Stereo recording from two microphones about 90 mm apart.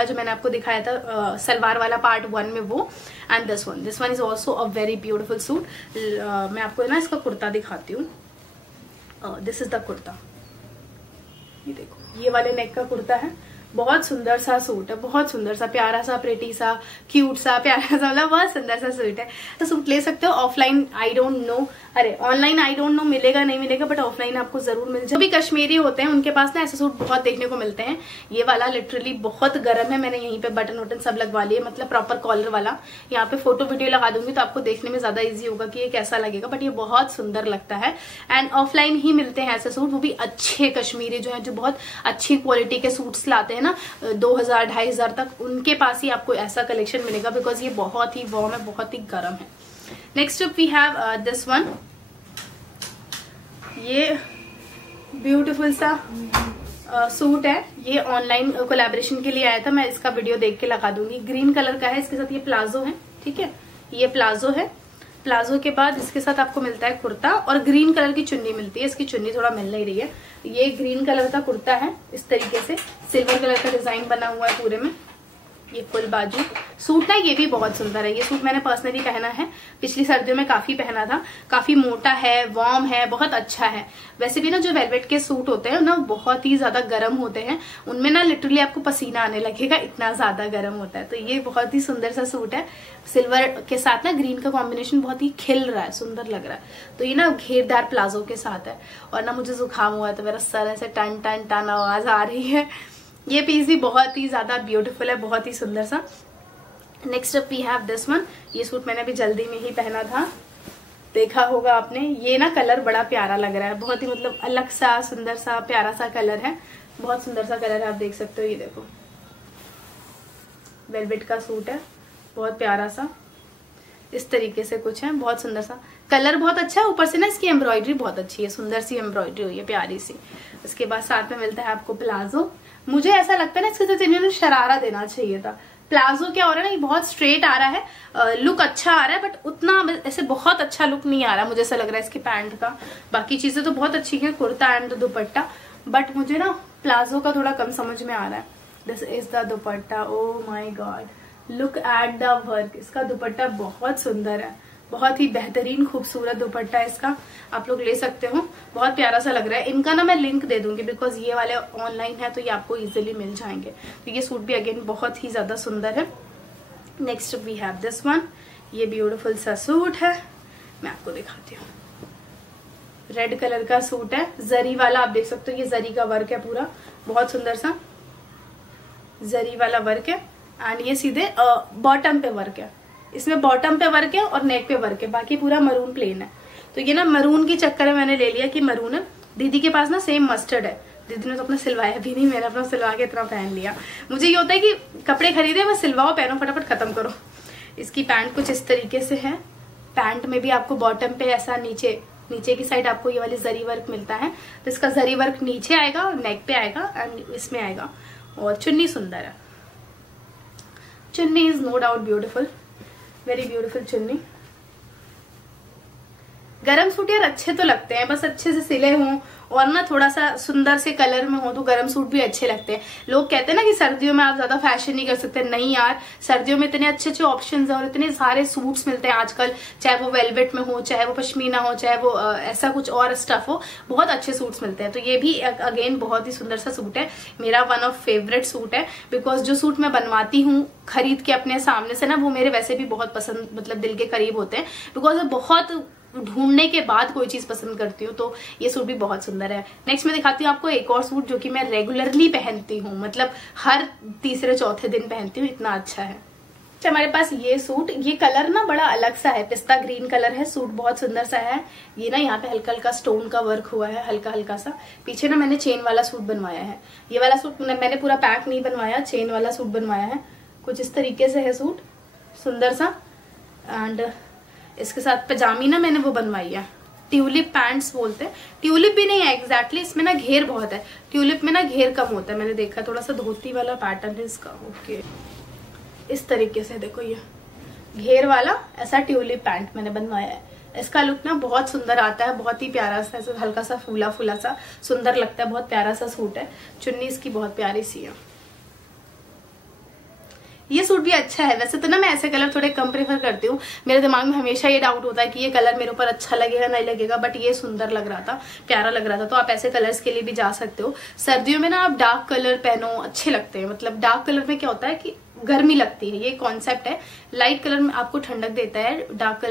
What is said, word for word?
जो मैंने आपको दिखाया था uh, सलवार वाला पार्ट वन में वो, and this one this one is also a very beautiful suit. मैं आपको ना इसका कुर्ता दिखाती हूँ। दिस इज द कुर्ता, ये देखो, ये वाले नेक का कुर्ता है। बहुत सुंदर सा सूट है, बहुत सुंदर सा, प्यारा सा, प्रेटी सा, क्यूट सा, प्यारा सा, मतलब बहुत सुंदर सा सूट है। तो सूट ले सकते हो। ऑफलाइन आई डोंट नो, अरे ऑनलाइन आई डोंट नो मिलेगा नहीं मिलेगा, बट ऑफलाइन आपको जरूर मिल जाए। जो भी कश्मीरी होते हैं उनके पास ना ऐसे सूट बहुत देखने को मिलते हैं। ये वाला लिटरली बहुत गर्म है, मैंने यहीं पे बटन वटन सब लगवा लिए, मतलब प्रॉपर कॉलर वाला। यहाँ पे फोटो वीडियो लगा दूंगी तो आपको देखने में ज्यादा ईजी होगा कि ये कैसा लगेगा, बट ये बहुत सुंदर लगता है। एंड ऑफलाइन ही मिलते हैं ऐसे सूट, वो भी अच्छे कश्मीरी जो है, जो बहुत अच्छी क्वालिटी के सूट्स लाते हैं ना, दो हजार ढाई हजार तक, उनके पास ही आपको ऐसा कलेक्शन मिलेगा, बिकॉज ये बहुत ही वार्म है, बहुत ही गर्म है। Next up we have this one, ये ब्यूटीफुल सा सूट है। ये ऑनलाइन कोलैबोरेशन के लिए आया था, मैं इसका वीडियो देख के लगा दूंगी। ग्रीन कलर का है, इसके साथ ये प्लाजो है, ठीक है, ये प्लाजो है। प्लाजो के बाद इसके साथ आपको मिलता है कुर्ता और ग्रीन कलर की चुन्नी मिलती है। इसकी चुन्नी थोड़ा मिल नहीं रही है। ये ग्रीन कलर का कुर्ता है, इस तरीके से सिल्वर कलर का डिजाइन बना हुआ है पूरे में। ये फुल बाजू सूट है, ये भी बहुत सुंदर है। ये सूट मैंने पर्सनली पहना है, पिछली सर्दियों में काफी पहना था। काफी मोटा है, वार्म है, बहुत अच्छा है। वैसे भी ना जो वेलवेट के सूट होते हैं ना, बहुत ही ज्यादा गर्म होते हैं, उनमें ना लिटरली आपको पसीना आने लगेगा, इतना ज्यादा गर्म होता है। तो ये बहुत ही सुंदर सा सूट है। सिल्वर के साथ ना ग्रीन का कॉम्बिनेशन बहुत ही खिल रहा है, सुंदर लग रहा है। तो ये ना घेरदार प्लाजो के साथ है, और ना मुझे जुकाम हुआ है तो मेरा सर ऐसे टन टन टन आवाज आ रही है। ये पीस भी बहुत ही ज्यादा ब्यूटीफुल है, बहुत ही सुंदर सा। Next up we have this one. ये सूट मैंने अभी जल्दी में ही पहना था, देखा होगा आपने। ये ना कलर बड़ा प्यारा लग रहा है, बहुत ही मतलब अलग सा, सुंदर सा, प्यारा सा कलर है। बहुत सुंदर सा कलर है, आप देख सकते हो। ये देखो, वेलवेट का सूट है, बहुत प्यारा सा, इस तरीके से कुछ है, बहुत सुंदर सा कलर, बहुत अच्छा है। ऊपर से ना इसकी एम्ब्रॉयडरी बहुत अच्छी है, सुंदर सी एम्ब्रॉयडरी हुई है, प्यारी सी। उसके बाद साथ में मिलता है आपको प्लाजो। मुझे ऐसा लगता है ना इसके साथ इन्होंने शरारा देना चाहिए था। प्लाजो क्या हो रहा है ना, ये बहुत स्ट्रेट आ रहा है, लुक अच्छा आ रहा है, बट उतना ऐसे बहुत अच्छा लुक नहीं आ रहा मुझे ऐसा लग रहा है इसके पैंट का। बाकी चीजें तो बहुत अच्छी है, कुर्ता एंड दुपट्टा, बट मुझे ना प्लाजो का थोड़ा कम समझ में आ रहा है। This is the dupatta, oh my God, look at the work. इसका दुपट्टा बहुत सुंदर है, बहुत ही बेहतरीन खूबसूरत दुपट्टा है इसका, आप लोग ले सकते हो। बहुत प्यारा सा लग रहा है। इनका ना मैं लिंक दे दूंगी, बिकॉज ये वाले ऑनलाइन है तो ये आपको इजीली मिल जाएंगे। तो ये सूट भी अगेन बहुत ही ज्यादा सुंदर है। Next we have this one. ये ब्यूटीफुल सा सूट है, मैं आपको दिखाती हूँ। रेड कलर का सूट है, जरी वाला, आप देख सकते हो ये जरी का वर्क है पूरा, बहुत सुंदर सा जरी वाला वर्क है। एंड ये सीधे बॉटम पे वर्क है, इसमें बॉटम पे वर्क है और नेक पे वर्क है, बाकी पूरा मरून प्लेन है। तो ये ना मरून की चक्कर में मैंने ले लिया कि मरून है। दीदी के पास ना सेम मस्टर्ड है, दीदी ने तो अपना सिलवाया भी नहीं, मैंने अपना सिलवा के इतना पहन लिया। मुझे ये होता है कि कपड़े खरीदे बस सिलवाओ, पहनो, फटाफट खत्म करो। इसकी पैंट कुछ इस तरीके से है, पैंट में भी आपको बॉटम पे ऐसा नीचे नीचे की साइड आपको ये वाली जरी वर्क मिलता है। तो इसका जरी वर्क नीचे आएगा और नेक पे आएगा एंड इसमें आएगा। और चुन्नी सुंदर है, चुन्नी is no doubt beautiful, very beautiful चुन्नी। गरम सूट यार अच्छे तो लगते हैं, बस अच्छे से सिले हों और ना थोड़ा सा सुंदर से कलर में हो तो गरम सूट भी अच्छे लगते हैं। लोग कहते हैं ना कि सर्दियों में आप ज्यादा फैशन नहीं कर सकते, नहीं यार, सर्दियों में इतने अच्छे अच्छे ऑप्शंस हैं और इतने सारे सूट्स मिलते हैं आजकल, चाहे वो वेलवेट में हो, चाहे वो पश्मीना हो, चाहे वो आ, ऐसा कुछ और स्टफ हो, बहुत अच्छे सूट्स मिलते हैं। तो ये भी अगेन बहुत ही सुंदर सा सूट है, मेरा वन ऑफ फेवरेट सूट है। बिकॉज जो सूट मैं बनवाती हूँ खरीद के अपने सामने से ना, वो मेरे वैसे भी बहुत पसंद, मतलब दिल के करीब होते हैं। बिकॉज बहुत ढूंढने के बाद कोई चीज पसंद करती हूँ, तो ये सूट भी बहुत सुंदर है। नेक्स्ट मैं दिखाती हूँ आपको एक और सूट जो कि मैं रेगुलरली पहनती हूँ, मतलब हर तीसरे चौथे दिन पहनती हूँ, इतना अच्छा है। हमारे पास ये सूट, ये कलर ना बड़ा अलग सा है, पिस्ता ग्रीन कलर है, सूट बहुत सुंदर सा है। ये ना यहाँ पे हल्का हल्का स्टोन का वर्क हुआ है, हल्का हल्का सा। पीछे ना मैंने चेन वाला सूट बनवाया है, ये वाला सूट मैंने पूरा पैक नहीं बनवाया, चेन वाला सूट बनवाया है। कुछ इस तरीके से है सूट, सुंदर सा। एंड इसके साथ पजामी ना मैंने वो बनवाई है, ट्यूलिप पैंट्स बोलते हैं, ट्यूलिप भी नहीं है एग्जैक्टली, इसमें ना घेर बहुत है, ट्यूलिप में ना घेर कम होता है, मैंने देखा। थोड़ा सा धोती वाला पैटर्न है इसका, ओके इस तरीके से देखो, ये घेर वाला ऐसा ट्यूलिप पैंट मैंने बनवाया है। इसका लुक ना बहुत सुंदर आता है, बहुत ही प्यारा सा, ऐसा हल्का सा फूला फूला सा सुंदर लगता है, बहुत प्यारा सा सूट है। चुन्नी इसकी बहुत प्यारी सी है। ये सूट भी अच्छा है, वैसे तो ना मैं ऐसे कलर थोड़े कम प्रेफर करती हूँ, मेरे दिमाग में हमेशा ये डाउट होता है कि ये कलर मेरे ऊपर अच्छा लगेगा नहीं लगेगा, बट ये सुंदर लग रहा था, प्यारा लग रहा था, तो आप ऐसे कलर्स के लिए भी जा सकते हो। सर्दियों में ना आप डार्क कलर पहनो, अच्छे लगते हैं। मतलब डार्क कलर में क्या होता है कि गर्मी लगती है, ये कॉन्सेप्ट है। लाइट कलर में आपको ठंडक देता है, डार्क कलर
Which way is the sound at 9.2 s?
10° left (ahead or behind).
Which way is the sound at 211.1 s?
10° left (ahead or behind).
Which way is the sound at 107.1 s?
Centre (ahead or behind).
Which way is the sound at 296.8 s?
Centre (ahead or behind).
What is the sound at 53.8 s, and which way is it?
A woman's voice, 10° left (ahead or behind).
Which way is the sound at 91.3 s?
5° left (ahead or behind).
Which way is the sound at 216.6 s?
15° left (ahead or behind).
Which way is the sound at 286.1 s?
Centre (ahead or behind).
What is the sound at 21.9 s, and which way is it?
A woman's voice, 15° left (ahead or behind).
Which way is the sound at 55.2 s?
Centre (ahead or behind).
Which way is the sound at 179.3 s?
5° left (ahead or behind).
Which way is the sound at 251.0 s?
10° left (ahead or behind).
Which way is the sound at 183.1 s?
Centre (ahead or behind).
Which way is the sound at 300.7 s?
10° left (ahead or behind).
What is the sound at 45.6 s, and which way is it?
A woman's voice, 5° left (ahead or behind).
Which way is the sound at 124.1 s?
Centre (ahead or behind).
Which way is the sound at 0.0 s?
10° left (ahead or behind).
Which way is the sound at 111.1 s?
15° left (ahead or behind).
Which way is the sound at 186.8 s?
5° left (ahead or behind).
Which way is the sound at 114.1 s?
15° left (ahead or behind).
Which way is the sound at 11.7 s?
10° left (ahead or behind).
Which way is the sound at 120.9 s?
10° left (ahead or behind).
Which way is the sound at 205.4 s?
10° left (ahead or behind).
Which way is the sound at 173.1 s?
10° left (ahead or behind).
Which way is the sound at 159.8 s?
5° left (ahead or behind).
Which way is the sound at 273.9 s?
5° right (ahead or behind).